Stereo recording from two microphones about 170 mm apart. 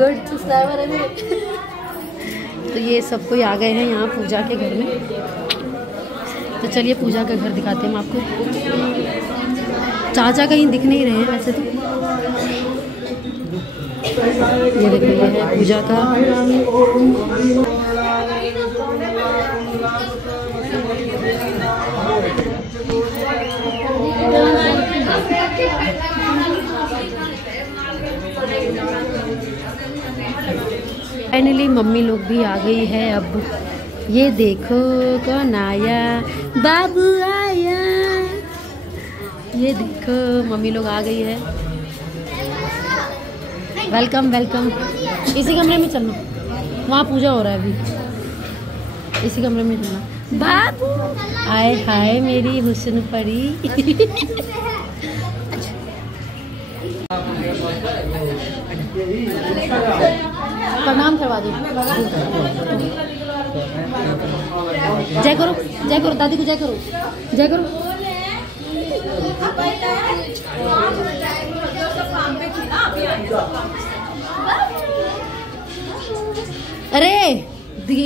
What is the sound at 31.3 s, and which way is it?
A woman's voice, centre (ahead or behind).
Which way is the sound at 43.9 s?
20° right (ahead or behind).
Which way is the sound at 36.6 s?
5° right (ahead or behind).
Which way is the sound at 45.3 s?
35° right (ahead or behind).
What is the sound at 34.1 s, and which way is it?
A woman's voice, 20° right (ahead or behind).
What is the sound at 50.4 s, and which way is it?
Speech, 10° right (ahead or behind).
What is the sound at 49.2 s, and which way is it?
A woman's voice, 30° right (ahead or behind).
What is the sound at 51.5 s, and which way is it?
A woman's voice, 35° right (ahead or behind).